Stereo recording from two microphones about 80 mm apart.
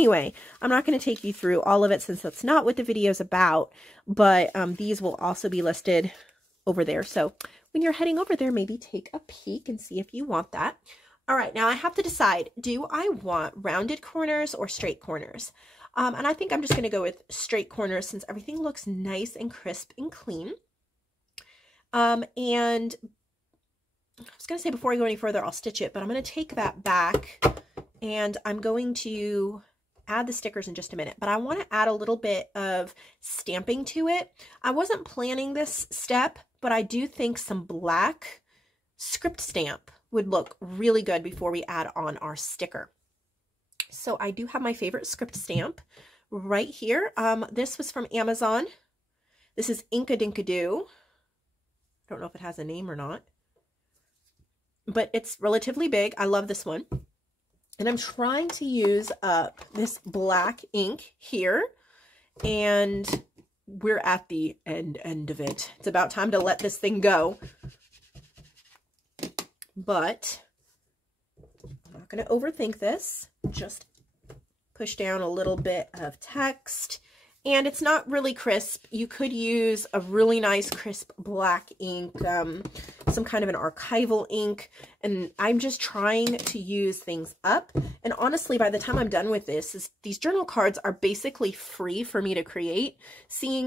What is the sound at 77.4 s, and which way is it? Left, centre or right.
Speech, centre.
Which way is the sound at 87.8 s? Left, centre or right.
Left.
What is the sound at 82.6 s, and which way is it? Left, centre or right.
Speech, left.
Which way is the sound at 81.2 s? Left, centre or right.
Left.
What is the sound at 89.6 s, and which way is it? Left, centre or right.
Speech, centre.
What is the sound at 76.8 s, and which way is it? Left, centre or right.
Speech, centre.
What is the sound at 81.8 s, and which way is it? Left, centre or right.
Speech, left.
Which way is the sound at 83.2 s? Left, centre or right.
Left.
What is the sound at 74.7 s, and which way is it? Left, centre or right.
Speech, centre.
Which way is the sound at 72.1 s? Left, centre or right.
Left.